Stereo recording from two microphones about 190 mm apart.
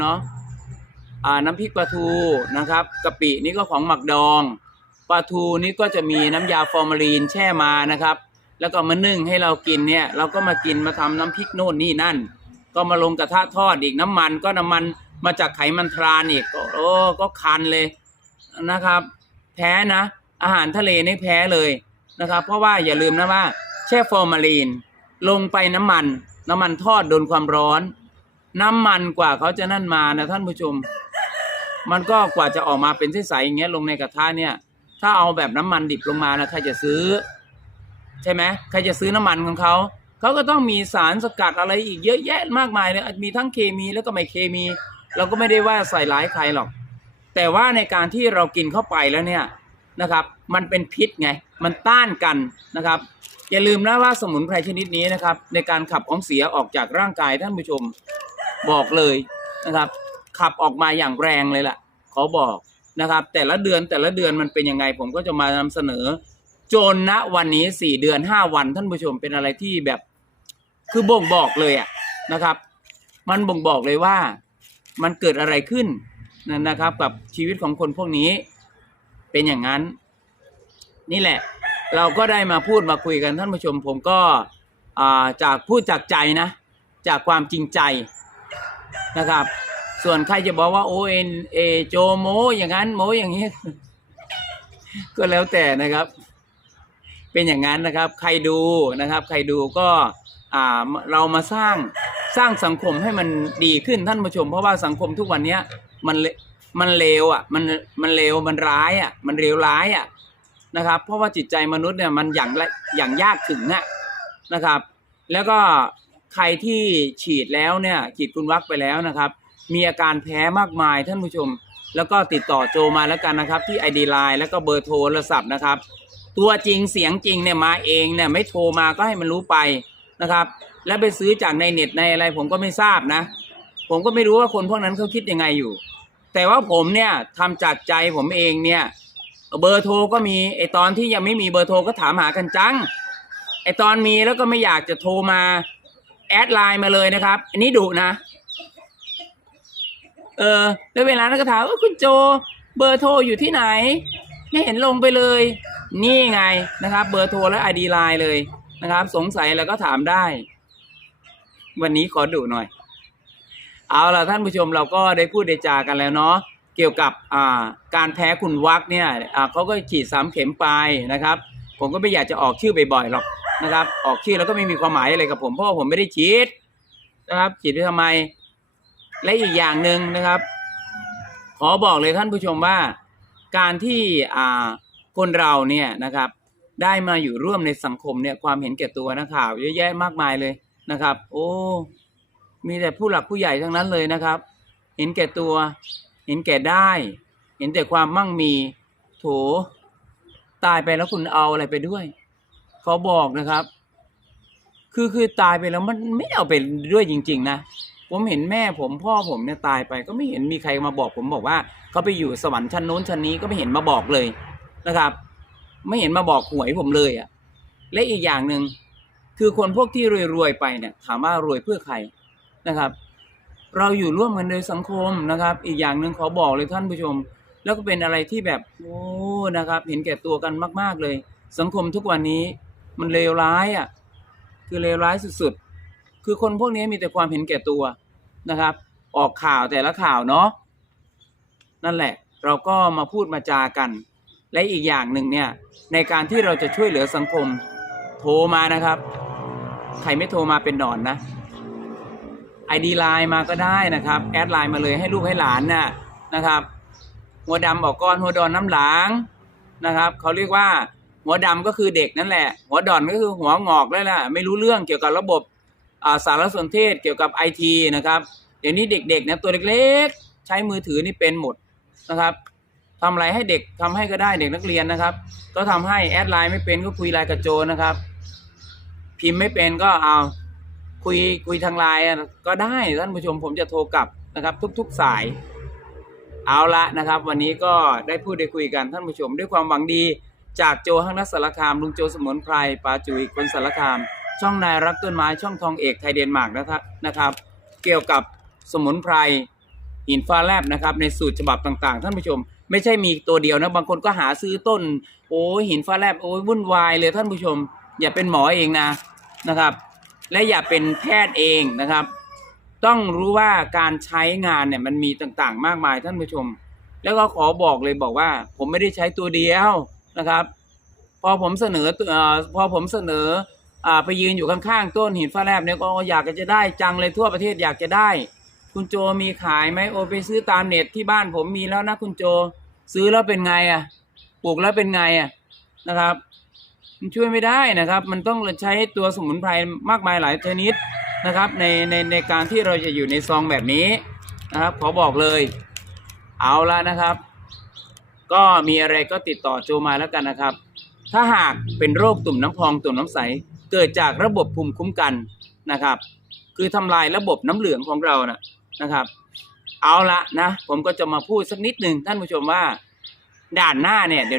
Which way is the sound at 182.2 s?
10° right (ahead or behind).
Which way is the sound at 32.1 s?
15° right (ahead or behind).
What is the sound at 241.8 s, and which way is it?
Speech, 15° right (ahead or behind).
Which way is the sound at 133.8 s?
15° right (ahead or behind).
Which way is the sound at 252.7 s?
15° right (ahead or behind).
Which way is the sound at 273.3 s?
15° right (ahead or behind).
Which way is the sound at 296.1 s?
10° right (ahead or behind).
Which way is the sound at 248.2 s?
15° right (ahead or behind).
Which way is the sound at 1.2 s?
15° right (ahead or behind).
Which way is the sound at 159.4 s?
10° right (ahead or behind).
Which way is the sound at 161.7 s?
10° right (ahead or behind).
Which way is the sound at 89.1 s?
15° right (ahead or behind).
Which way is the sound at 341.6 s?
10° right (ahead or behind).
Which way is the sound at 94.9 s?
15° right (ahead or behind).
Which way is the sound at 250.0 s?
15° right (ahead or behind).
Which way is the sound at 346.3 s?
15° right (ahead or behind).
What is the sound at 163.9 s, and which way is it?
A man's voice, 15° right (ahead or behind).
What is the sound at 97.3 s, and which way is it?
Speech, 10° right (ahead or behind).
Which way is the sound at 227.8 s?
15° right (ahead or behind).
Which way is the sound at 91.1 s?
15° right (ahead or behind).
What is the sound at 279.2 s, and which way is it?
A man's voice, 15° right (ahead or behind).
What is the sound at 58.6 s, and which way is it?
Speech, 10° right (ahead or behind).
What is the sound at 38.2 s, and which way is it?
Speech, 10° right (ahead or behind).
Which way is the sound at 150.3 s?
10° right (ahead or behind).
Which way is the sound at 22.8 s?
15° right (ahead or behind).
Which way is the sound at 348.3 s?
10° right (ahead or behind).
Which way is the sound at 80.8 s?
10° right (ahead or behind).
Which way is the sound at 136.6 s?
10° right (ahead or behind).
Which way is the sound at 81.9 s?
10° right (ahead or behind).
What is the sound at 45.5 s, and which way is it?
Speech, 15° right (ahead or behind).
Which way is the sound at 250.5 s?
15° right (ahead or behind).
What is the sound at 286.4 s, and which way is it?
A man's voice, 15° right (ahead or behind).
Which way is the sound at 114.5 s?
15° right (ahead or behind).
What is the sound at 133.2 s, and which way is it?
Chicken, 60° right (ahead or behind).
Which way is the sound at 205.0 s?
10° right (ahead or behind).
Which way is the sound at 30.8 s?
55° right (ahead or behind).